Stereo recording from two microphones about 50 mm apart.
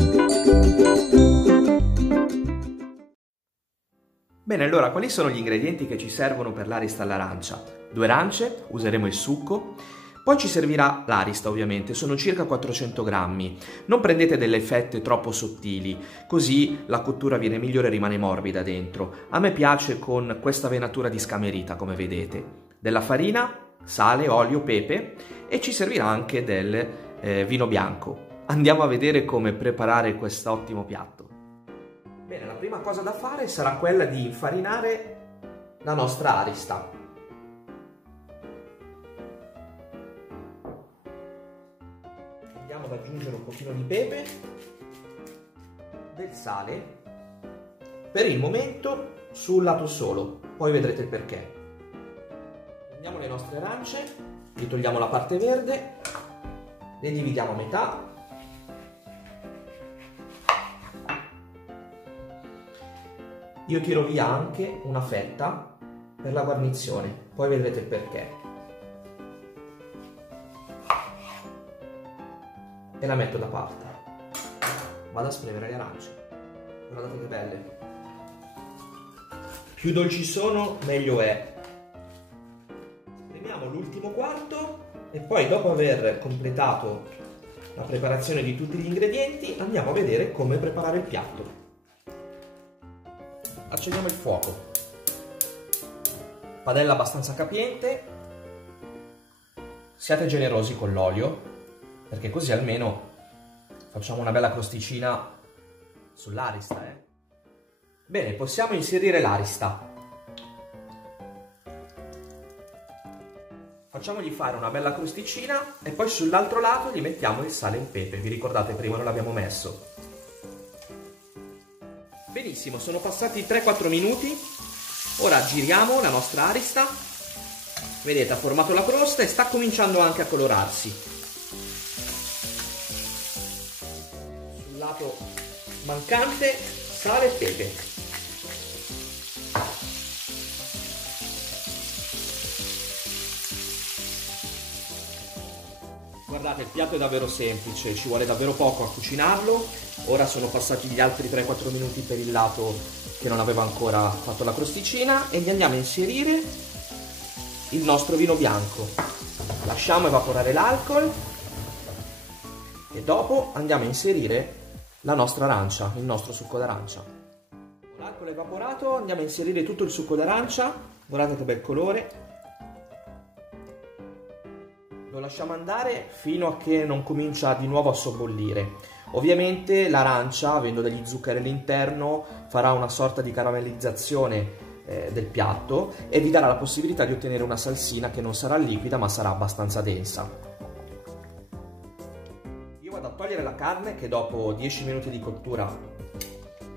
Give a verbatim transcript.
Bene, allora, quali sono gli ingredienti che ci servono per l'arista all'arancia? Due arance, useremo il succo, poi ci servirà l'arista ovviamente, sono circa quattrocento grammi. Non prendete delle fette troppo sottili, così la cottura viene migliore e rimane morbida dentro. A me piace con questa venatura di scamerita, come vedete. Della farina, sale, olio, pepe e ci servirà anche del eh, vino bianco. Andiamo a vedere come preparare quest'ottimo piatto. Bene, la prima cosa da fare sarà quella di infarinare la nostra arista. Andiamo ad aggiungere un pochino di pepe, del sale, per il momento sul lato solo, poi vedrete il perché. Prendiamo le nostre arance, gli togliamo la parte verde, le dividiamo a metà. Io tiro via anche una fetta per la guarnizione, poi vedrete il perché. E la metto da parte. Vado a spremere le arance. Guardate che belle. Più dolci sono, meglio è. Spremiamo l'ultimo quarto e poi, dopo aver completato la preparazione di tutti gli ingredienti, andiamo a vedere come preparare il piatto. Accendiamo il fuoco, padella abbastanza capiente, siate generosi con l'olio, perché così almeno facciamo una bella crosticina sull'arista. Eh? Bene, possiamo inserire l'arista. Facciamogli fare una bella crosticina e poi sull'altro lato gli mettiamo il sale e il pepe, vi ricordate prima non l'abbiamo messo. Benissimo, sono passati tre quattro minuti, ora giriamo la nostra arista, vedete ha formato la crosta e sta cominciando anche a colorarsi. Sul lato mancante sale e pepe. Guardate, il piatto è davvero semplice, ci vuole davvero poco a cucinarlo. Ora sono passati gli altri tre quattro minuti per il lato che non aveva ancora fatto la crosticina e gli andiamo a inserire il nostro vino bianco. Lasciamo evaporare l'alcol e dopo andiamo a inserire la nostra arancia, il nostro succo d'arancia. Con l'alcol evaporato andiamo a inserire tutto il succo d'arancia, guardate che bel colore. Lo lasciamo andare fino a che non comincia di nuovo a sobbollire. Ovviamente l'arancia, avendo degli zuccheri all'interno, farà una sorta di caramellizzazione eh, del piatto e vi darà la possibilità di ottenere una salsina che non sarà liquida ma sarà abbastanza densa. Io vado a togliere la carne che dopo dieci minuti di cottura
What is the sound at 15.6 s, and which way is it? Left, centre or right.
Speech, centre.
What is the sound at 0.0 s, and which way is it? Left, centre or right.
Music, centre.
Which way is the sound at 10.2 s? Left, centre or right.
Centre.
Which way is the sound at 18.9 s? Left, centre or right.
Left.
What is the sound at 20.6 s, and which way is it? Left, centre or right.
Speech, centre.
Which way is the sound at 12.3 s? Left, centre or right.
Centre.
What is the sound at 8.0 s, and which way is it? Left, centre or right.
Speech, right.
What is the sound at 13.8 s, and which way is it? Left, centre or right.
Speech, centre.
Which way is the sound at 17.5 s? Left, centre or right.
Centre.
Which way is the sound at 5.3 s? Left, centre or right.
Right.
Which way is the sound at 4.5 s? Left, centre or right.
Centre.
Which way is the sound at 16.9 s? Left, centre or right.
Centre.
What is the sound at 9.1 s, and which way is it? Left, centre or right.
Speech, centre.